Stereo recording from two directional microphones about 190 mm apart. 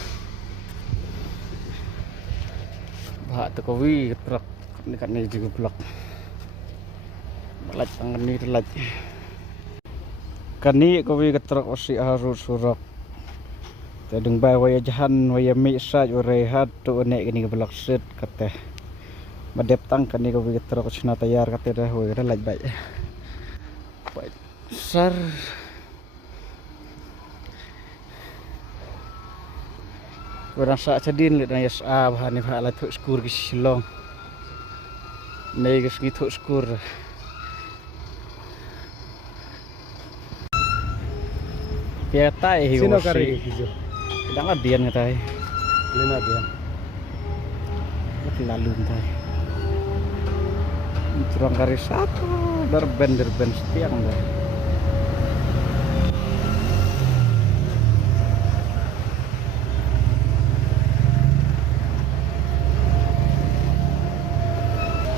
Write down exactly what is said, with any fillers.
Baha tekawi truk dekat ni juga blok. Melaj tangan ni relaj. Kani kawi truk osi harus surok. Tadung ba waya jahan waya misaj rehat tu nek kini blok set kate. Madep tang kani kawi truk sina tayar kate dah waya relaj baik. Baik. Sar kurang sak cedin lihat naya sa bahan ni bahala tu skur kisilong naya kis gitu skur piata eh sino kari kijo tidak ladian ngatai lina dian lalu ngatai turang kari satu derben derben setiang dah.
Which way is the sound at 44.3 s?
15° left (ahead or behind).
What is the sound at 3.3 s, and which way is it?
Speech, 10° left (ahead or behind).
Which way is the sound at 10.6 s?
10° left (ahead or behind).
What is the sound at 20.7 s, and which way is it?
Speech, 5° left (ahead or behind).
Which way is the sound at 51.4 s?
10° left (ahead or behind).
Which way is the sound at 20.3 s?
15° left (ahead or behind).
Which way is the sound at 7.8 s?
10° left (ahead or behind).